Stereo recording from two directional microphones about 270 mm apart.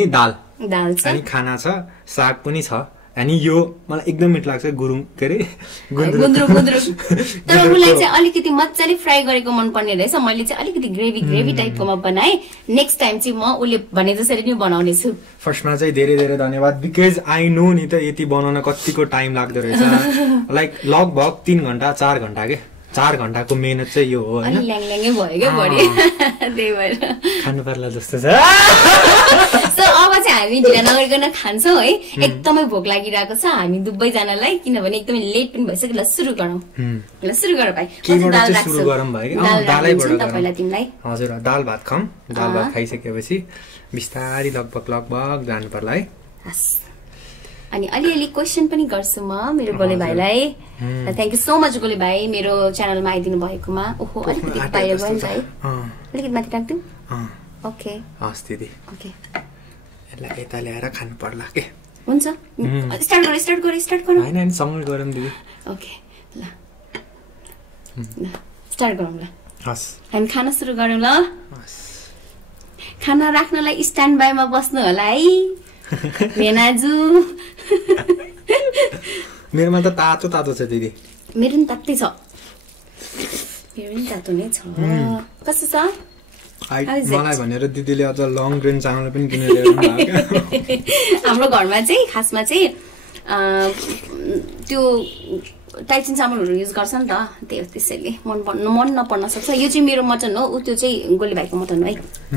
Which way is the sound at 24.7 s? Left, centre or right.
Right.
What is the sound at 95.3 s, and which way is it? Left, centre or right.
Speech, centre.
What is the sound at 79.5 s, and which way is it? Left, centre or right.
Speech, left.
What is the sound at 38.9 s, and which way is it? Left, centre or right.
Speech, left.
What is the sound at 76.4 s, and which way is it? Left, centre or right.
A woman's voice, right.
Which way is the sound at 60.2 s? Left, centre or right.
Left.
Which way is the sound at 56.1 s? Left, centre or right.
Centre.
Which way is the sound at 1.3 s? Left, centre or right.
Left.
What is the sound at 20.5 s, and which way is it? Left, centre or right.
Speech, left.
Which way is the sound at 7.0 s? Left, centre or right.
Left.